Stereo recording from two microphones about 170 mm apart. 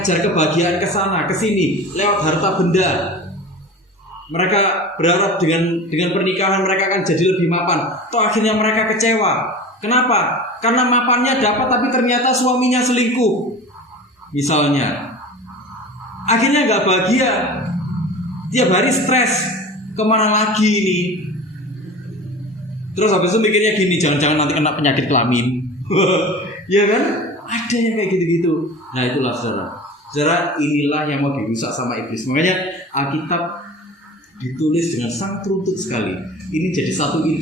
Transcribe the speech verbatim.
Kejar kebahagiaan ke sana, ke sini, lewat harta benda. Mereka berharap dengan dengan pernikahan mereka akan jadi lebih mapan. Toh akhirnya mereka kecewa. Kenapa? Karena mapannya dapat tapi ternyata suaminya selingkuh. Misalnya. Akhirnya gak bahagia. Tiap hari stres. Kemana lagi ini? Terus habis itu mikirnya gini, jangan-jangan nanti kena penyakit kelamin. Ya kan? Ada yang kayak gitu-gitu. Nah itulah saudara. Saudara, inilah yang mau dirusak sama iblis. Makanya Alkitab ditulis dengan sangat runtut sekali. Ini jadi satu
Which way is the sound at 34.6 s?
40° left (ahead or behind).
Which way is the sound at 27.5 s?
40° left (ahead or behind).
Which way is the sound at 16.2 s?
40° left (ahead or behind).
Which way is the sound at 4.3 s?
40° left (ahead or behind).